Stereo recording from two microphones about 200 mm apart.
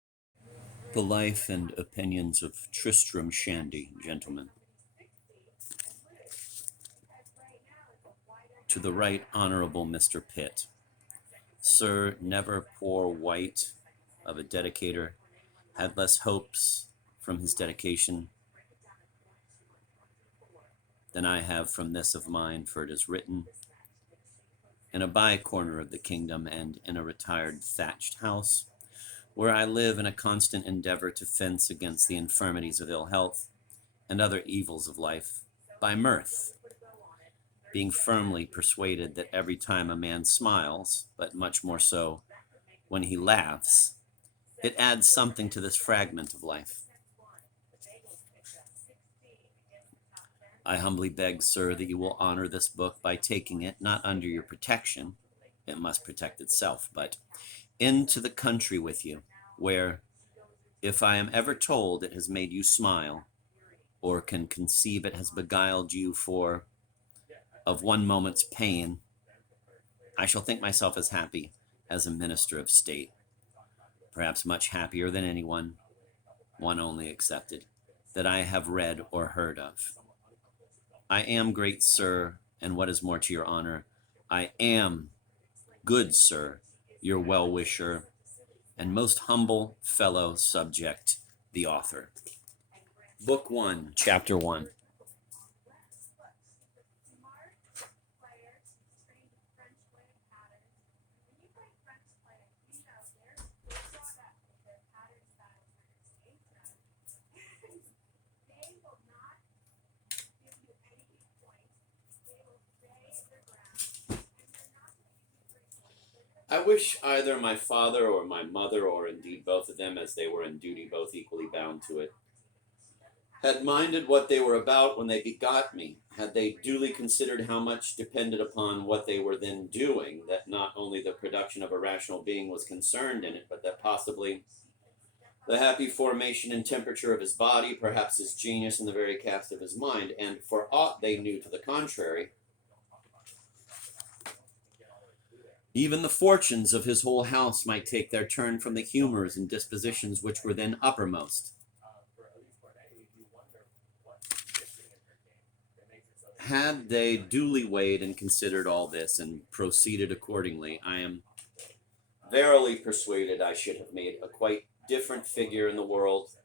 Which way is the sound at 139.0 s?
55° left (ahead or behind).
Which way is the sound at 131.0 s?
60° left (ahead or behind).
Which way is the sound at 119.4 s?
60° left (ahead or behind).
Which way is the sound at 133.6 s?
60° left (ahead or behind).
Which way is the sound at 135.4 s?
55° left (ahead or behind).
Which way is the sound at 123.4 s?
55° left (ahead or behind).